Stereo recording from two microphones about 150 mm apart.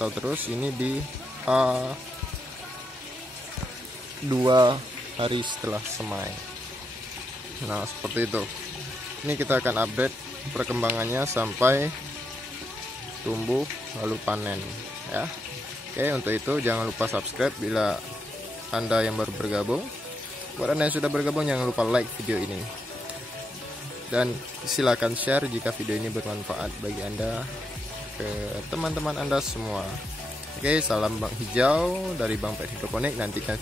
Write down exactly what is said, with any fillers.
Terus ini di uh, dua hari setelah semai. Nah seperti itu. Ini kita akan update perkembangannya sampai tumbuh lalu panen ya. Oke, untuk itu jangan lupa subscribe bila Anda yang baru bergabung. Buat Anda yang sudah bergabung jangan lupa like video ini. Dan silakan share jika video ini bermanfaat bagi Anda ke teman-teman Anda semua. Oke, salam Bang Hijau dari Bang Pet Hidroponik. Nantikan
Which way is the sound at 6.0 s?
15° right (ahead or behind).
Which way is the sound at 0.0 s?
10° right (ahead or behind).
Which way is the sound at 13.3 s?
5° right (ahead or behind).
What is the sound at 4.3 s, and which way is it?
Speech, 25° right (ahead or behind).